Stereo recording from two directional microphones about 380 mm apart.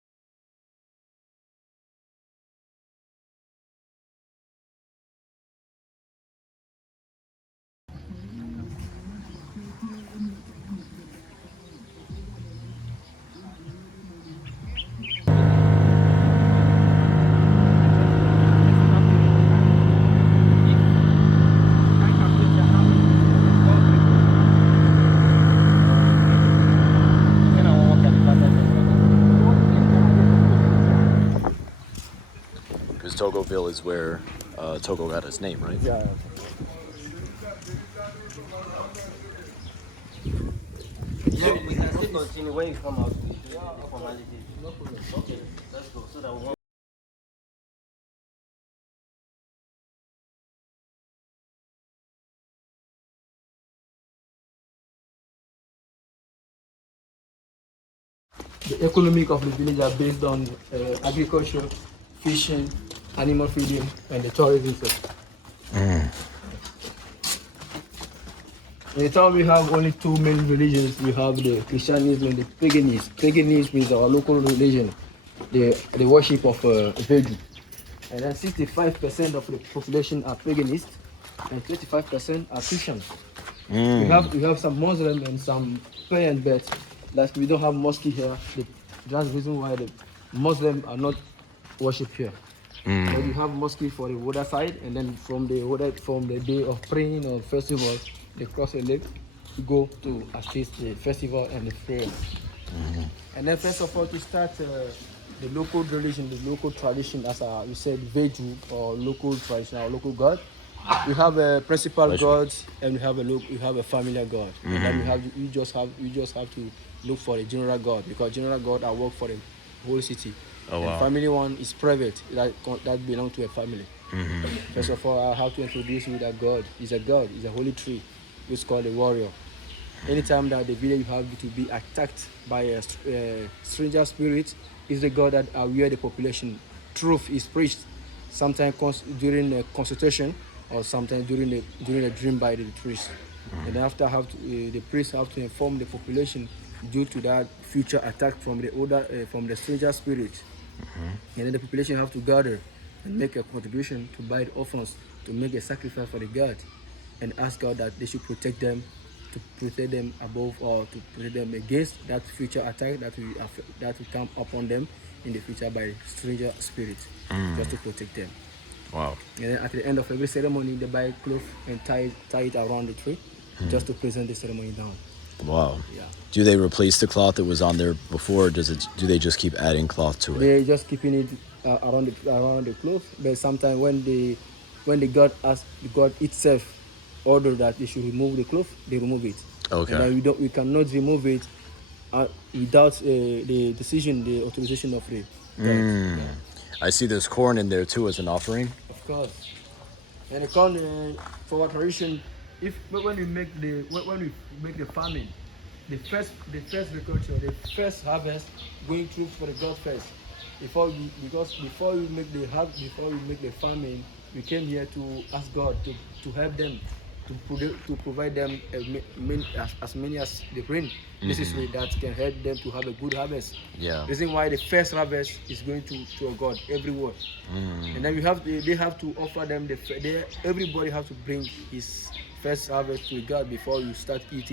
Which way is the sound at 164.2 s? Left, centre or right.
Right.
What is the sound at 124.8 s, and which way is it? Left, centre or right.
Speech, right.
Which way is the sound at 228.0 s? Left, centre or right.
Right.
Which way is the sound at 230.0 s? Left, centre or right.
Right.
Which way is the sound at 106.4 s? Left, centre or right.
Right.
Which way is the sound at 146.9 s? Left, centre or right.
Right.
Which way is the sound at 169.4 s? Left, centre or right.
Right.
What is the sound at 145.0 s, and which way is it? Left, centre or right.
Speech, right.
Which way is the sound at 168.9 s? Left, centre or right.
Centre.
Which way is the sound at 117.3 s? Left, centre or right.
Right.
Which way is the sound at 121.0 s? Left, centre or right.
Right.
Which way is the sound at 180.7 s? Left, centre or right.
Right.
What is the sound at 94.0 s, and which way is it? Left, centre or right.
Speech, centre.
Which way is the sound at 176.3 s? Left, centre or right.
Centre.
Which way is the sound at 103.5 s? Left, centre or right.
Left.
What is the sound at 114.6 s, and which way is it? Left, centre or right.
Speech, centre.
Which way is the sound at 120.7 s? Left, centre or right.
Centre.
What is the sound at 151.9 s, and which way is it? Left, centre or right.
Speech, right.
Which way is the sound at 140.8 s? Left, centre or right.
Right.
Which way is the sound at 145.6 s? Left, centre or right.
Centre.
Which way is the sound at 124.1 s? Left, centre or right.
Centre.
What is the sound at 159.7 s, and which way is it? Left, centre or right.
Speech, right.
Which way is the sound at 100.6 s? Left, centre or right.
Left.